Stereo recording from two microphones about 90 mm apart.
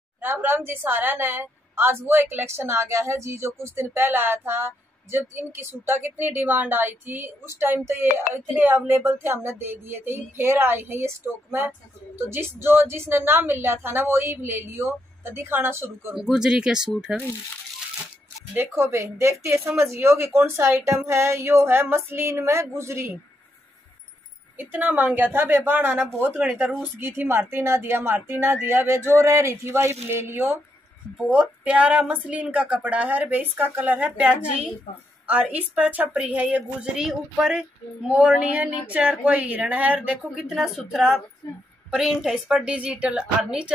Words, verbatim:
राम राम जी सारा ने। आज वो एक कलेक्शन आ गया है जी जो कुछ दिन पहले आया था, जब इनकी सूटा कितनी डिमांड आई थी उस टाइम तो ये इतने अवेलेबल थे, हमने दे दिए थे। फिर आए हैं ये स्टॉक में, तो जिस जो जिसने ना मिल रहा था ना वो ईब ले लियो। तो दिखाना शुरू करो। गुजरी के सूट है, देखो बे, देखती है समझियो कि कौन सा आइटम है। यो है मसलिन में गुजरी। इतना मांगा था बे, बाणा ना बहुत घनी तरह रूस गई थी, मारती ना दिया मारती ना दिया बे। जो रह रही थी वही ले लियो। बहुत प्यारा मसलिन का कपड़ा है बे। इसका कलर है प्याजी और इस पर छपरी है ये गुजरी। ऊपर मोरनी है, नीचे कोई हिरण है। देखो कितना सुथरा प्रिंट है इस पर, डिजिटल। और नीचे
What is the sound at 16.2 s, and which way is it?
Speech, 5° right (ahead or behind).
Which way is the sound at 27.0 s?
25° right (ahead or behind).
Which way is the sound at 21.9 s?
25° right (ahead or behind).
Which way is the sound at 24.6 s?
20° right (ahead or behind).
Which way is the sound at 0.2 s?
25° right (ahead or behind).